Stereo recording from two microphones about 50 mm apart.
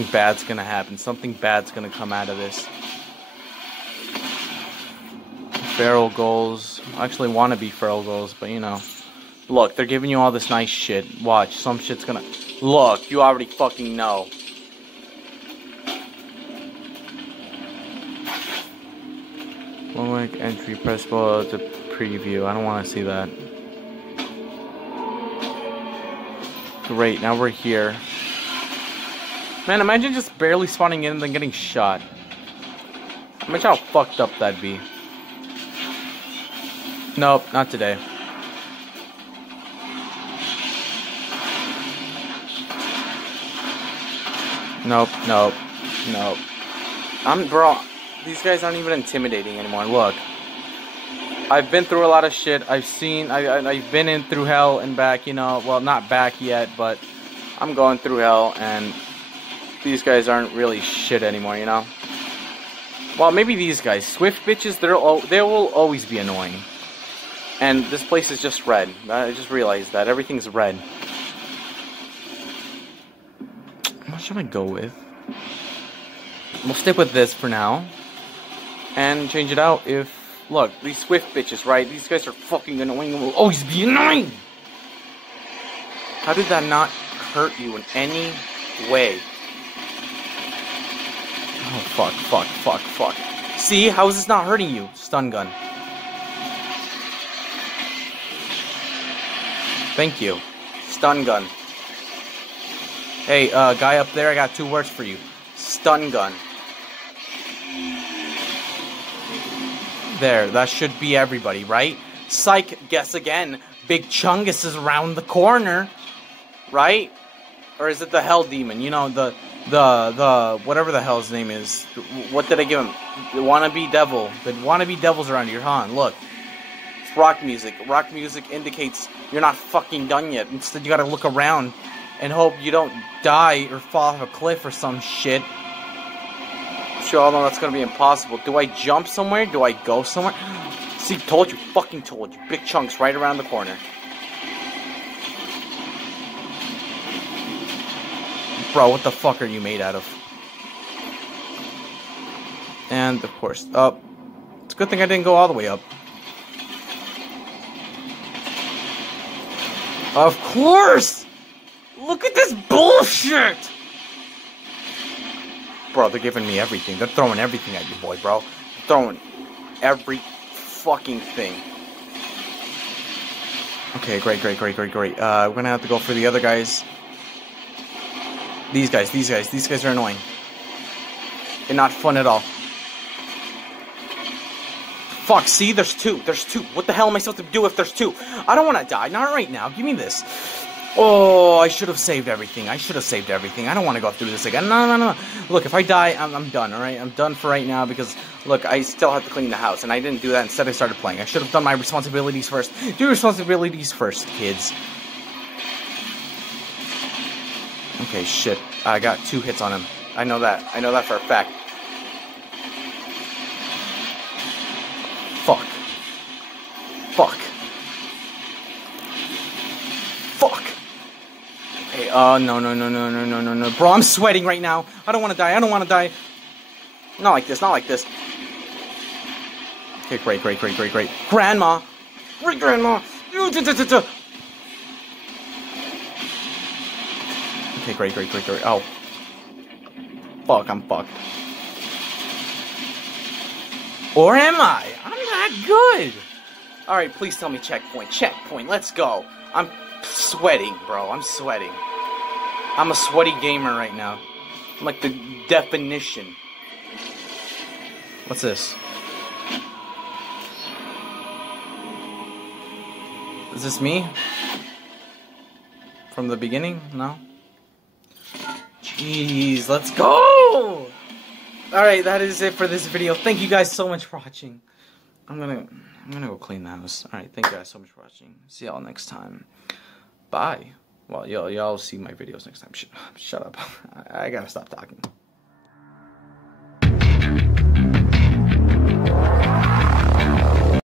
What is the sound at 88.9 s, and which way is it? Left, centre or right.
Speech, centre.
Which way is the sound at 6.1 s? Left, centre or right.
Centre.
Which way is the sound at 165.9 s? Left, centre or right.
Centre.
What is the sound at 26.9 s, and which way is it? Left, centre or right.
Speech, centre.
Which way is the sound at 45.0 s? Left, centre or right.
Centre.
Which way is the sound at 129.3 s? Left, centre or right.
Centre.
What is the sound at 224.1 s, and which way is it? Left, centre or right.
Speech, centre.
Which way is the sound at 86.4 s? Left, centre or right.
Right.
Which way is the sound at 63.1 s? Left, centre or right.
Right.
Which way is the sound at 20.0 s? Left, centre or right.
Right.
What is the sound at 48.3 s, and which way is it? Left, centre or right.
Speech, right.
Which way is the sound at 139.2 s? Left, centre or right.
Centre.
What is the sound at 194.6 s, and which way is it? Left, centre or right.
Speech, centre.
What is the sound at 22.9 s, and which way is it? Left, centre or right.
Speech, right.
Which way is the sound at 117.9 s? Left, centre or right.
Centre.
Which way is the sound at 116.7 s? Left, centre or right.
Centre.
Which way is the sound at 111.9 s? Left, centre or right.
Centre.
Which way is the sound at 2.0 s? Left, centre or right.
Centre.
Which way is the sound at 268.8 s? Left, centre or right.
Centre.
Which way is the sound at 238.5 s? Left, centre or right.
Centre.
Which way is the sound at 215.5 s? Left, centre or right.
Centre.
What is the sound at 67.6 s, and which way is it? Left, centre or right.
Speech, right.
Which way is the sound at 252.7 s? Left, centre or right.
Right.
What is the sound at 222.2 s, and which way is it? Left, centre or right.
Speech, centre.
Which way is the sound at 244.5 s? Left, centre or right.
Centre.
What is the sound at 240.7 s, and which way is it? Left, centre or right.
Speech, centre.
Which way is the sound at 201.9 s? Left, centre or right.
Centre.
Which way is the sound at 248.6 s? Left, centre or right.
Centre.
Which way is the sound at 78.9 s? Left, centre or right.
Right.